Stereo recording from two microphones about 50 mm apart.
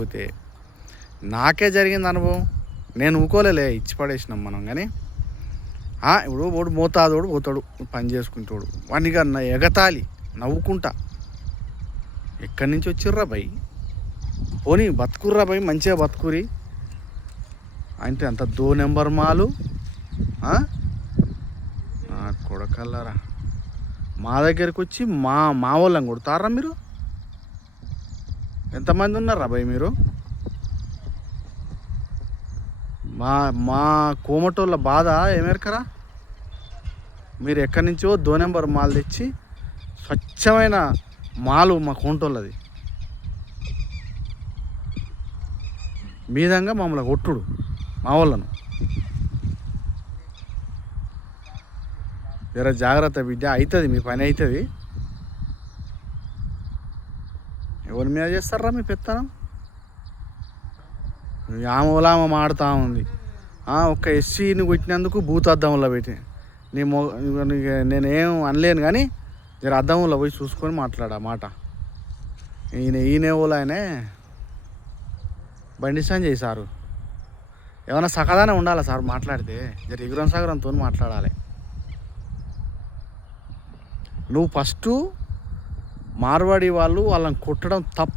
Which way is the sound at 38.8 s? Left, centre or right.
Right.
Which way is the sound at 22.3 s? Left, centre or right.
Centre.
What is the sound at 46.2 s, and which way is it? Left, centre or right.
Speech, right.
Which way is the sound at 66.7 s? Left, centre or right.
Right.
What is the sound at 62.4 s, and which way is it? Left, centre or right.
Speech, right.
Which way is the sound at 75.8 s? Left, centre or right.
Right.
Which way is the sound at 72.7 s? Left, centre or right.
Right.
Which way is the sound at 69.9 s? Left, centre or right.
Right.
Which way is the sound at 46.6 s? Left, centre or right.
Right.